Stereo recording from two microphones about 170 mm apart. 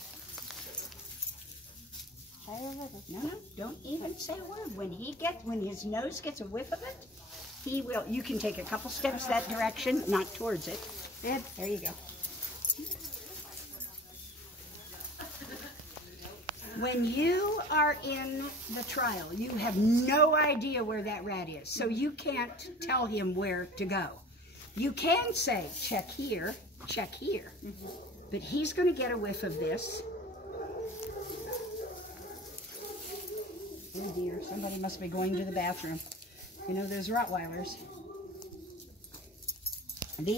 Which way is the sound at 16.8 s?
80° left.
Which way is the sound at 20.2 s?
70° left (ahead or behind).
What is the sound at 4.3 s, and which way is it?
A woman's voice, 15° left (ahead or behind).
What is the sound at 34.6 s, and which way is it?
Speech, 55° left (ahead or behind).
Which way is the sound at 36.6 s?
75° left (ahead or behind).